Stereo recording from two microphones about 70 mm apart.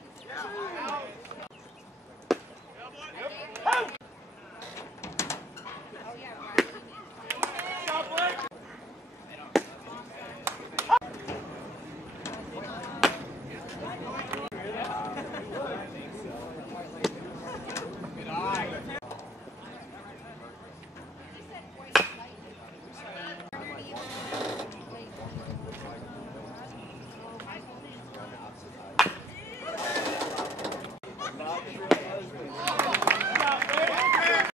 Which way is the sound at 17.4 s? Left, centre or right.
Left.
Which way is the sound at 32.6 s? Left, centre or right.
Right.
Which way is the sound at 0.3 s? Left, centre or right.
Left.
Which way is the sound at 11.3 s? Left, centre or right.
Left.